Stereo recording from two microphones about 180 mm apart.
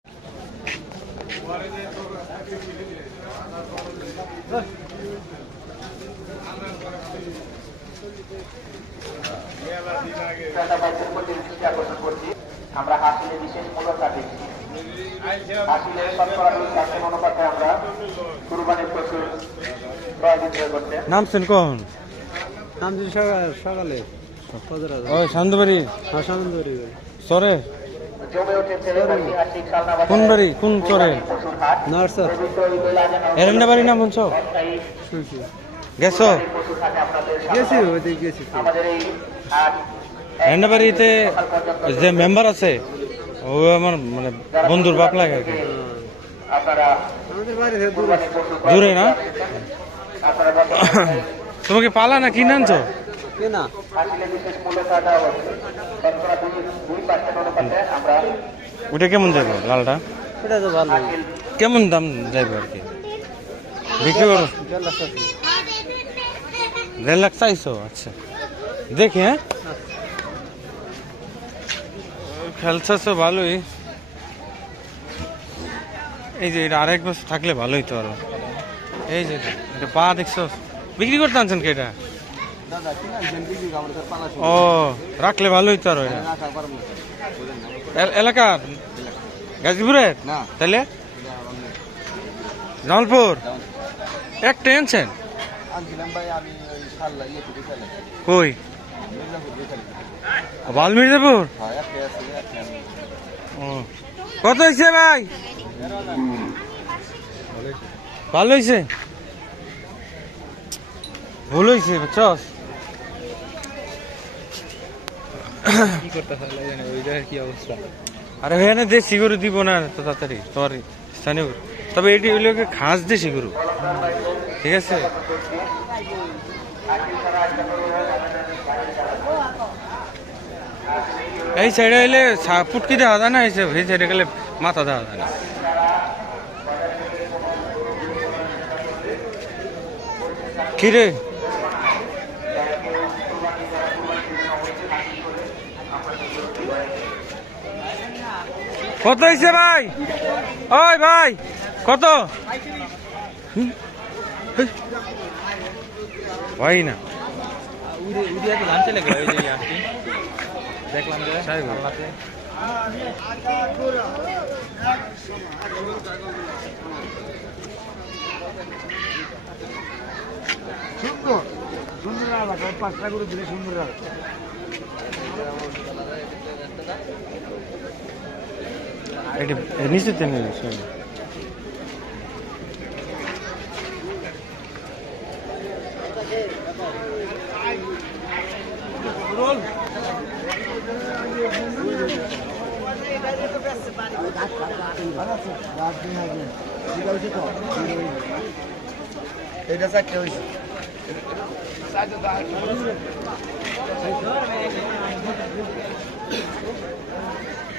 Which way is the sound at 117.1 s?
55° left (ahead or behind).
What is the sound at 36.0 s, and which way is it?
Speech, 20° left (ahead or behind).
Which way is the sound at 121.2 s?
10° left (ahead or behind).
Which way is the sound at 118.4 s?
15° left (ahead or behind).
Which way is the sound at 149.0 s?
10° left (ahead or behind).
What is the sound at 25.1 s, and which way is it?
Speech, 25° left (ahead or behind).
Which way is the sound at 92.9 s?
15° left (ahead or behind).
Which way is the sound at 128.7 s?
55° right (ahead or behind).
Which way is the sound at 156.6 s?
10° left (ahead or behind).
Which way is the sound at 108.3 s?
10° right (ahead or behind).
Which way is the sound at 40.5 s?
35° left (ahead or behind).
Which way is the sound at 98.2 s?
10° left (ahead or behind).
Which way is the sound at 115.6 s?
Centre (ahead or behind).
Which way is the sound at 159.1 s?
10° left (ahead or behind).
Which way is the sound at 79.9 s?
5° left (ahead or behind).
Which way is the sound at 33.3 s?
40° left (ahead or behind).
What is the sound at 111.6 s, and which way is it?
Speech, 20° left (ahead or behind).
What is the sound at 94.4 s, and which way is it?
Speech, 10° left (ahead or behind).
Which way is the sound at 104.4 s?
15° left (ahead or behind).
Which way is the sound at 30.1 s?
15° left (ahead or behind).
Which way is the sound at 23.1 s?
35° left (ahead or behind).